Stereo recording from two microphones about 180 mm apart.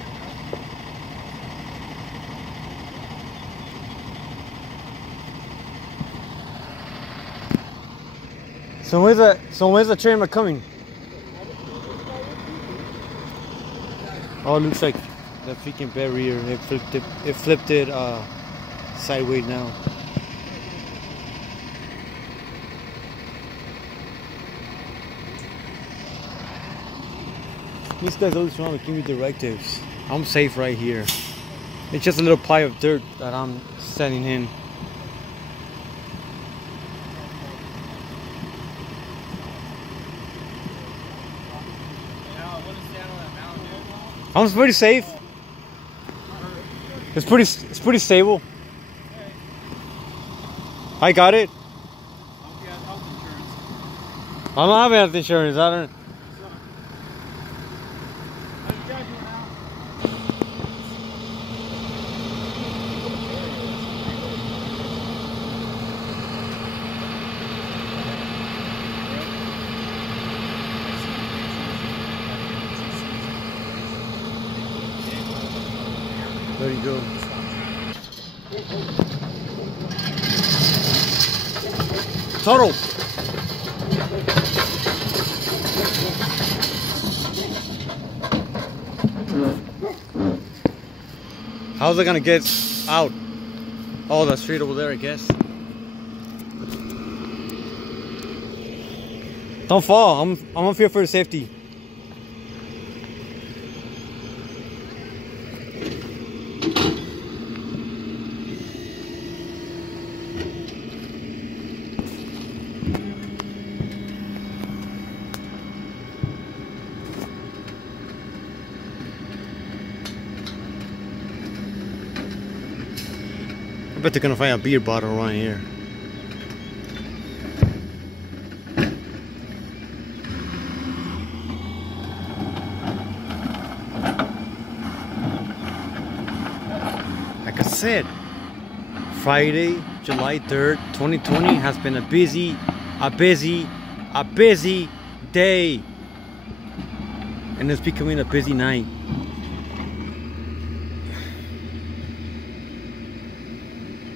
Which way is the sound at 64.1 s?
Centre (ahead or behind).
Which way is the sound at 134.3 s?
15° right (ahead or behind).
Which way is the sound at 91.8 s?
Centre (ahead or behind).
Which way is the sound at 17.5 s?
10° left (ahead or behind).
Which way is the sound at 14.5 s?
10° left (ahead or behind).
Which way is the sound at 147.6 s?
Centre (ahead or behind).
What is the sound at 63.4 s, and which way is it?
Vehicle, 25° right (ahead or behind).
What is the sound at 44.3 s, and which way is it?
Speech, 5° left (ahead or behind).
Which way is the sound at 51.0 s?
5° left (ahead or behind).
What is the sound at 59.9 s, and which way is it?
Vehicle, 25° right (ahead or behind).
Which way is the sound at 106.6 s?
30° right (ahead or behind).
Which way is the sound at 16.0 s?
15° left (ahead or behind).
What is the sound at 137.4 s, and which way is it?
Vehicle, centre (ahead or behind).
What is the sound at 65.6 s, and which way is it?
Vehicle, 20° right (ahead or behind).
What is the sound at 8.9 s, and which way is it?
Speech, 30° left (ahead or behind).